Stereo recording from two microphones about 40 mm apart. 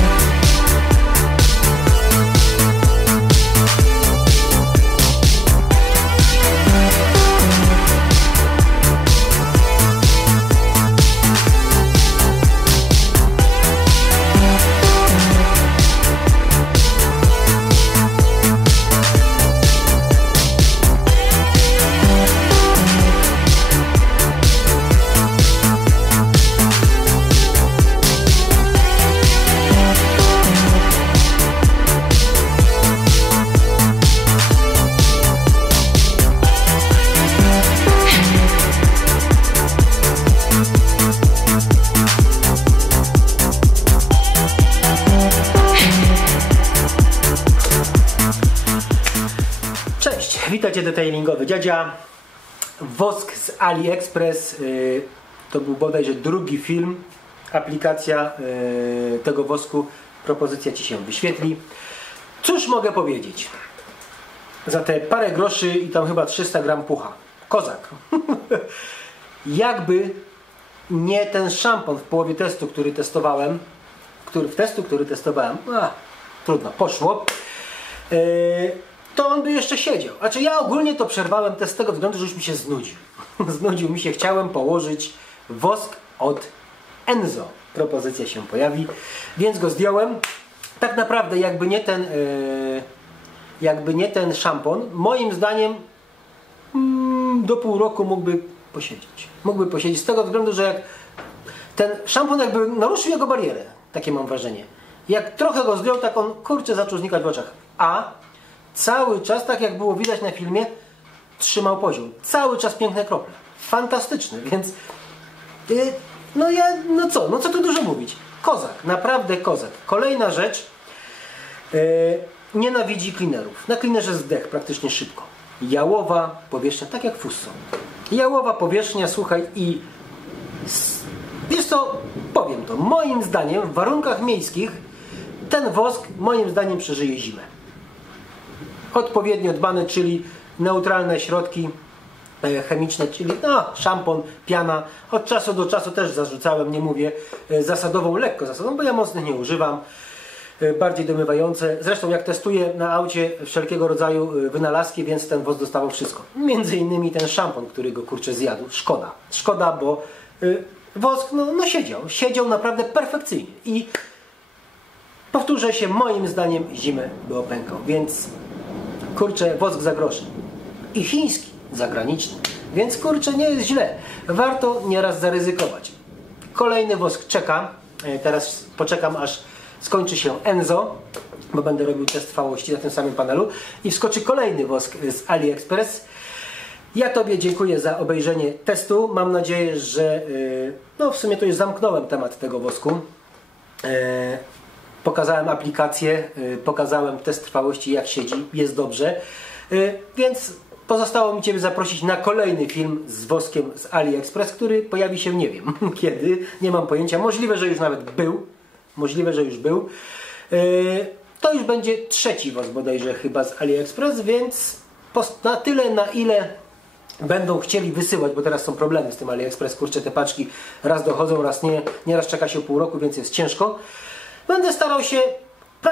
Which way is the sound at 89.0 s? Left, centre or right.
Left.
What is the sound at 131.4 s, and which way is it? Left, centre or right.
Speech, left.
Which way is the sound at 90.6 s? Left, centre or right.
Left.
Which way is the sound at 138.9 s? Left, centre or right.
Left.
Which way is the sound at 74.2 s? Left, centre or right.
Left.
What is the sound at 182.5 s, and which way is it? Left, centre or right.
Speech, left.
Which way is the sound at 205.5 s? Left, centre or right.
Left.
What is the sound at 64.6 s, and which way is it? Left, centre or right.
Speech, left.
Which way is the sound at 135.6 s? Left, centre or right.
Left.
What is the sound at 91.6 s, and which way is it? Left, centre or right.
Speech, left.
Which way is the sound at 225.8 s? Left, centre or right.
Left.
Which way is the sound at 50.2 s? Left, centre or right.
Left.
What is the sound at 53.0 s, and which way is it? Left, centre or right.
Speech, left.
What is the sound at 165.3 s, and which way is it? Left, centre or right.
A woman's voice, left.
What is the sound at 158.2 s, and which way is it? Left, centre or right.
A woman's voice, left.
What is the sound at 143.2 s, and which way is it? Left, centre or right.
Speech, left.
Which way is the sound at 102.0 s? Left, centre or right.
Left.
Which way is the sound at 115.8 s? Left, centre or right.
Left.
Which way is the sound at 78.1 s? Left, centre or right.
Left.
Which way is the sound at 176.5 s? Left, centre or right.
Left.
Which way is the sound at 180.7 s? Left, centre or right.
Left.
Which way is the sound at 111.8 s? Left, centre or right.
Left.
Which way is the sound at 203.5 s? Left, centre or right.
Left.